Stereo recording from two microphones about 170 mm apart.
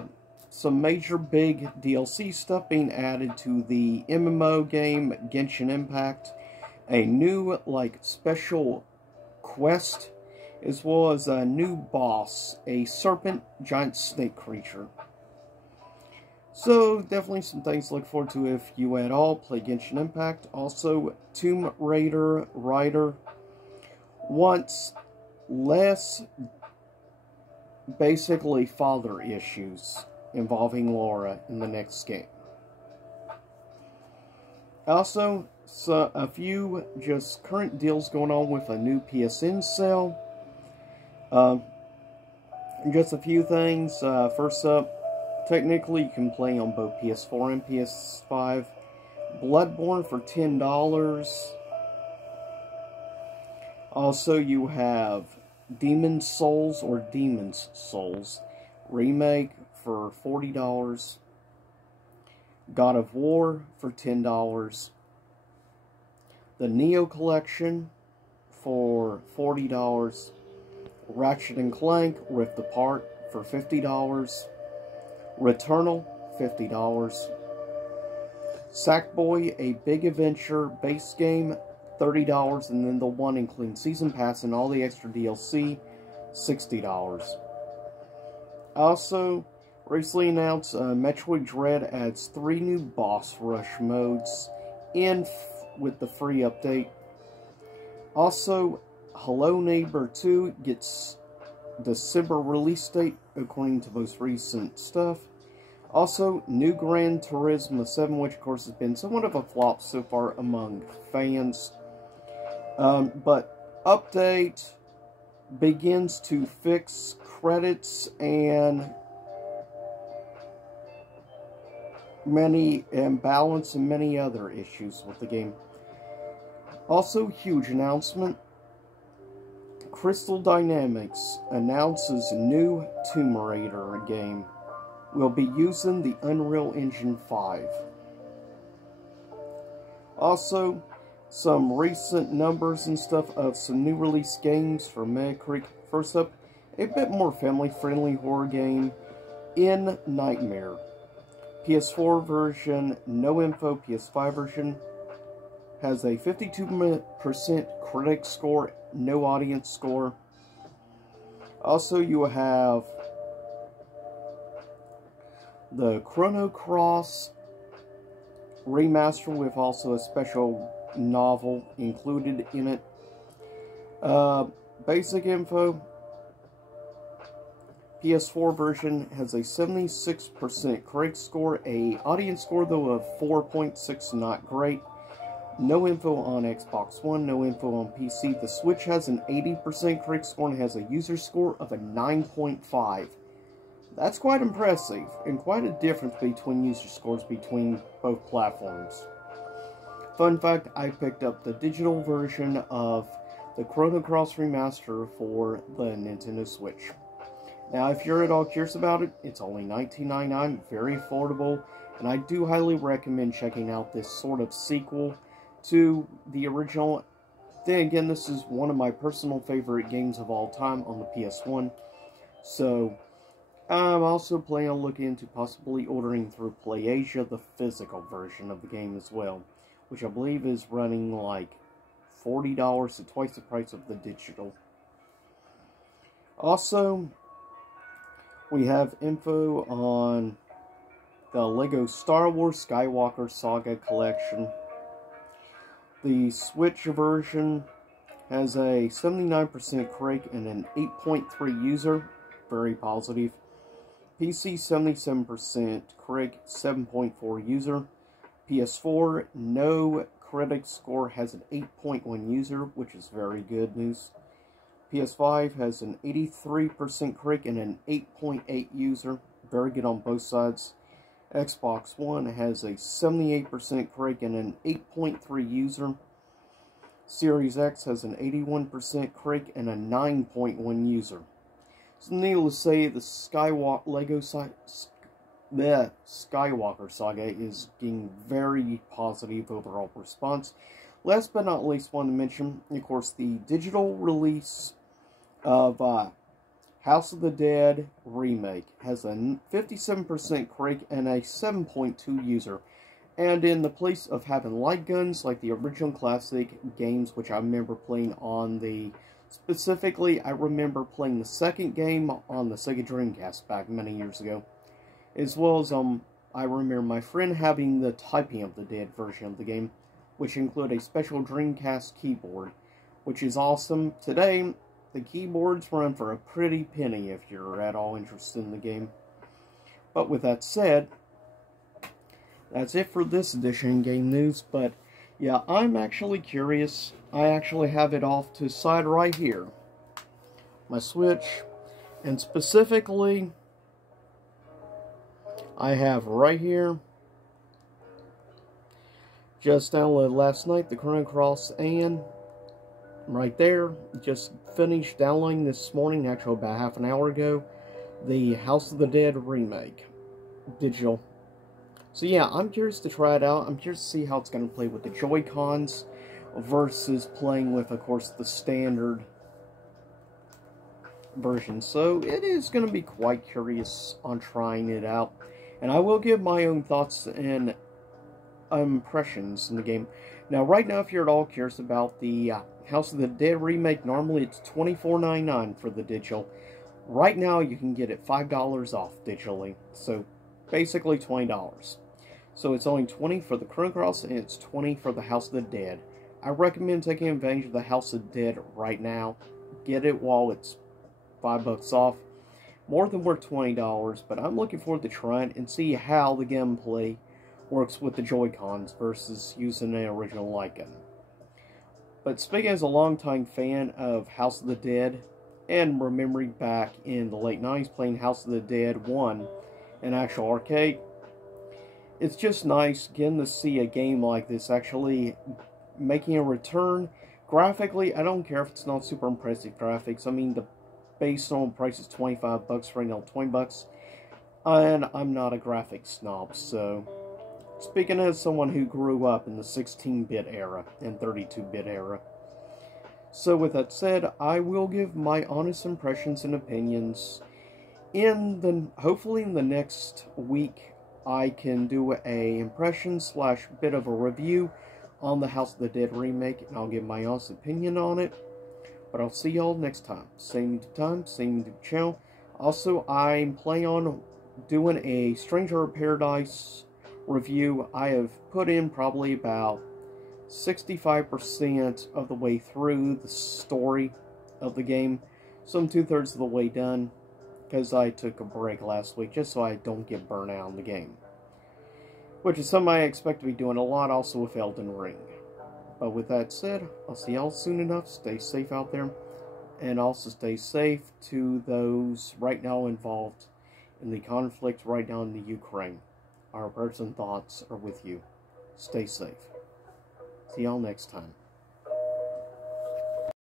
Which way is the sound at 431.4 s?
15° right (ahead or behind).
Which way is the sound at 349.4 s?
30° right (ahead or behind).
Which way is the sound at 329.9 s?
15° right (ahead or behind).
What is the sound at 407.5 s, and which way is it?
Speech, 15° right (ahead or behind).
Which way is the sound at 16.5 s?
15° right (ahead or behind).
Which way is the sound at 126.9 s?
20° right (ahead or behind).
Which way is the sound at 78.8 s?
15° right (ahead or behind).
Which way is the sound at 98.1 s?
20° right (ahead or behind).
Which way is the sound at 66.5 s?
20° right (ahead or behind).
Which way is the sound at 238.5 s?
15° right (ahead or behind).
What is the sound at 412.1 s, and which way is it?
Speech, 15° right (ahead or behind).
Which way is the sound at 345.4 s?
30° right (ahead or behind).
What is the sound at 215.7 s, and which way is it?
Speech, 15° right (ahead or behind).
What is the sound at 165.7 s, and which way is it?
Speech, 15° right (ahead or behind).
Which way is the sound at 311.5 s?
20° right (ahead or behind).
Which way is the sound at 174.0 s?
15° right (ahead or behind).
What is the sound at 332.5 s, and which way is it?
Speech, 15° right (ahead or behind).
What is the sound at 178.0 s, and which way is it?
Speech, 15° right (ahead or behind).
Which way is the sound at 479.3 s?
15° right (ahead or behind).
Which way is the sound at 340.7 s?
20° right (ahead or behind).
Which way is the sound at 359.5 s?
35° right (ahead or behind).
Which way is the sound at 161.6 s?
15° right (ahead or behind).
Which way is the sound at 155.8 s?
15° right (ahead or behind).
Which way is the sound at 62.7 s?
15° right (ahead or behind).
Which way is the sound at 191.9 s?
20° right (ahead or behind).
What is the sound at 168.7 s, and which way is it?
Speech, 15° right (ahead or behind).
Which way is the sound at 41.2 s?
15° right (ahead or behind).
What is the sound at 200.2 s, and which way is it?
Speech, 15° right (ahead or behind).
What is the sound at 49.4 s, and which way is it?
Speech, 15° right (ahead or behind).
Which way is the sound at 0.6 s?
15° right (ahead or behind).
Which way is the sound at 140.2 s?
15° right (ahead or behind).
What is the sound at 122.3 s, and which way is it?
Speech, 15° right (ahead or behind).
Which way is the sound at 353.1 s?
35° right (ahead or behind).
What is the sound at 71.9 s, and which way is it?
Speech, 15° right (ahead or behind).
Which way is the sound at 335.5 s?
10° right (ahead or behind).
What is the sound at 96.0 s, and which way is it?
Speech, 15° right (ahead or behind).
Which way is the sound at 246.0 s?
15° right (ahead or behind).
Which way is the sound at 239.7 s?
15° right (ahead or behind).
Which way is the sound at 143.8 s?
15° right (ahead or behind).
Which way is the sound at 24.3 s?
15° right (ahead or behind).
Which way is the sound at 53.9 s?
15° right (ahead or behind).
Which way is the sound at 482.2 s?
15° right (ahead or behind).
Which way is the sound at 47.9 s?
20° right (ahead or behind).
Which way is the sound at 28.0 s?
20° right (ahead or behind).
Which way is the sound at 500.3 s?
15° right (ahead or behind).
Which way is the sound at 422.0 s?
15° right (ahead or behind).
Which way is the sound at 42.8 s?
15° right (ahead or behind).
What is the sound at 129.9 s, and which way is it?
Speech, 20° right (ahead or behind).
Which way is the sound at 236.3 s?
15° right (ahead or behind).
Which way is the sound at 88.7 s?
15° right (ahead or behind).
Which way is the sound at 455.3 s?
15° right (ahead or behind).